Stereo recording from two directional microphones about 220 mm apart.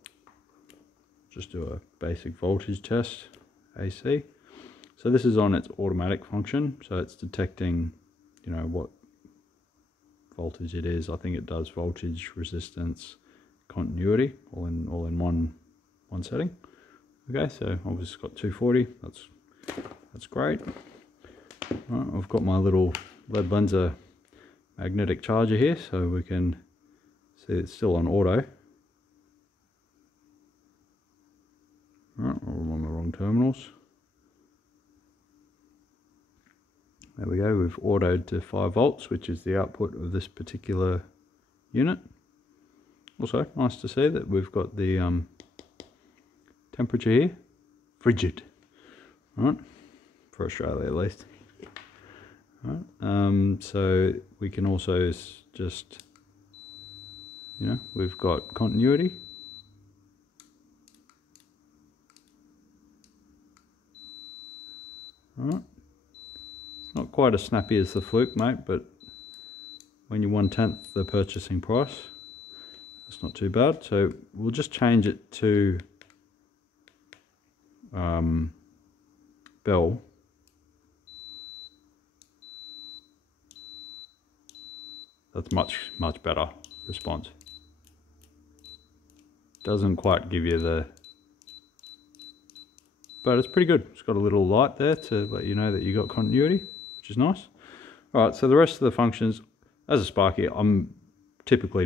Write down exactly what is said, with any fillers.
Just do a basic voltage test, A C. So this is on its automatic function, so it's detecting, you know, what voltage it is. I think it does voltage, resistance, continuity, all in all in one one setting. Okay, so obviously got two forty. That's that's great. Right, I've got my little lead lenser magnetic charger here, so we can see it's still on auto. Right, I'm on the wrong terminals. There we go, we've autoed to five volts, which is the output of this particular unit. Also, nice to see that we've got the um, temperature here, frigid, right, for Australia at least. Right. Um, so we can also just, you know, we've got continuity. Right. Not quite as snappy as the Fluke, mate, but when you're one tenth the purchasing price, that's not too bad. So we'll just change it to um, Bell. That's much, much better response. Doesn't quite give you the, but it's pretty good. It's got a little light there to let you know that you got continuity, which is nice. All right, so the rest of the functions, as a Sparky, I'm typically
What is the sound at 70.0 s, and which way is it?
Speech, 15° left (ahead or behind).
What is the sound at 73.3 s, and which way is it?
Speech, 15° left (ahead or behind).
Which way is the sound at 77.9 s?
15° left (ahead or behind).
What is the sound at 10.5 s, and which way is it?
Speech, 5° left (ahead or behind).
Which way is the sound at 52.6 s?
10° left (ahead or behind).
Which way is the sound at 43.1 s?
5° left (ahead or behind).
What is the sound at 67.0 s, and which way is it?
Speech, 15° left (ahead or behind).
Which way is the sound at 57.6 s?
10° left (ahead or behind).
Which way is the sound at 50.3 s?
15° left (ahead or behind).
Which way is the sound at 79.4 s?
10° left (ahead or behind).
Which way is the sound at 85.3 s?
10° left (ahead or behind).